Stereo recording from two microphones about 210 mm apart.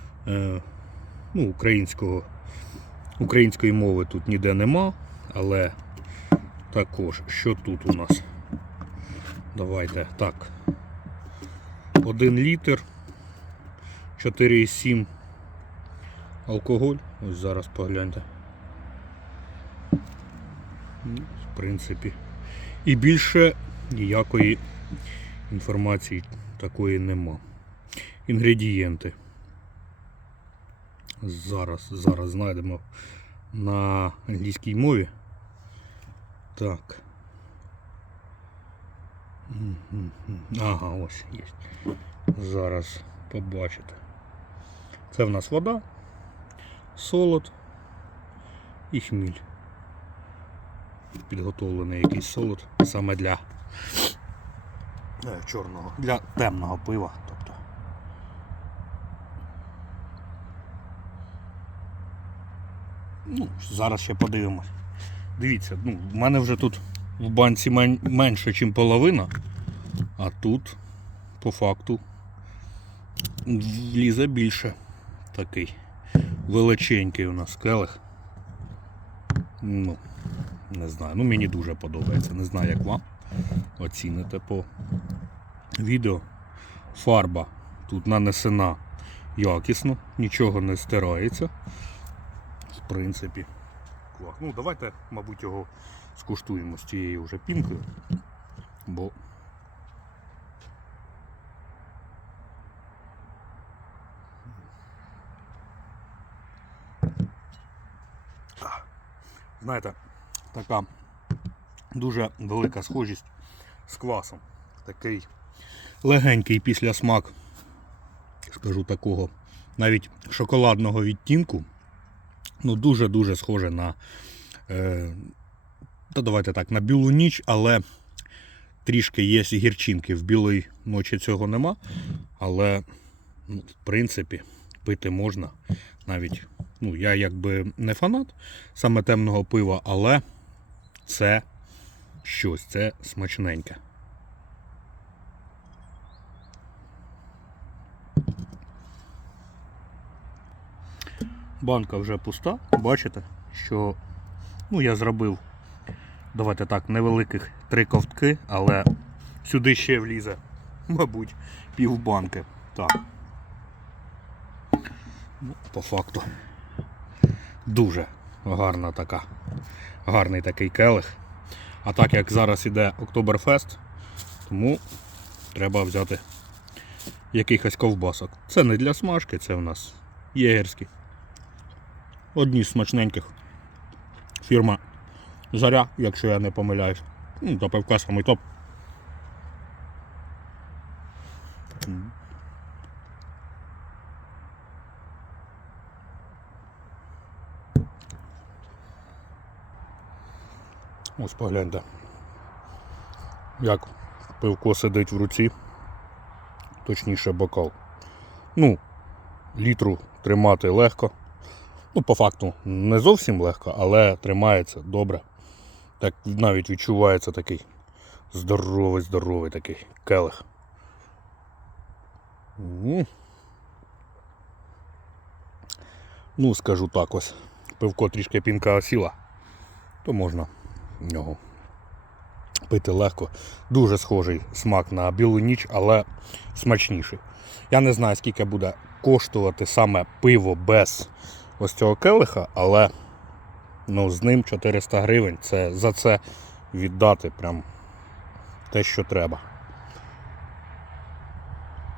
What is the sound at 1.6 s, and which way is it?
Speech, 40° right (ahead or behind).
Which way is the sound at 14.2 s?
35° right (ahead or behind).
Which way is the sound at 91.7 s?
30° right (ahead or behind).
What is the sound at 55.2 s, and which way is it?
Speech, 15° right (ahead or behind).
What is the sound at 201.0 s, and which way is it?
Speech, 20° right (ahead or behind).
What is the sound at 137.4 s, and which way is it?
Speech, 40° right (ahead or behind).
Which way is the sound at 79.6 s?
25° right (ahead or behind).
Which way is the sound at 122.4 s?
30° right (ahead or behind).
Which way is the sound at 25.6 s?
40° right (ahead or behind).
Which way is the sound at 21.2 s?
35° right (ahead or behind).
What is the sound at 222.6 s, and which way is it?
Speech, 25° right (ahead or behind).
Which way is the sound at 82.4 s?
35° right (ahead or behind).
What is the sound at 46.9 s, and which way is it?
Speech, 30° right (ahead or behind).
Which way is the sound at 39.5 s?
35° right (ahead or behind).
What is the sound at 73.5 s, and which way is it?
Speech, 35° right (ahead or behind).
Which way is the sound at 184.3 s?
30° right (ahead or behind).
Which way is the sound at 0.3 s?
40° right (ahead or behind).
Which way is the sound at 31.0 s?
35° right (ahead or behind).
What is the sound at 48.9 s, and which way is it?
Speech, 25° right (ahead or behind).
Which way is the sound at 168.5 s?
25° right (ahead or behind).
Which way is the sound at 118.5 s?
45° right (ahead or behind).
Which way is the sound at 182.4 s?
35° right (ahead or behind).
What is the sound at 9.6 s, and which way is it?
Speech, 35° right (ahead or behind).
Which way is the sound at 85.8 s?
35° right (ahead or behind).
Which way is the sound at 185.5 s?
25° right (ahead or behind).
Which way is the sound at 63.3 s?
25° right (ahead or behind).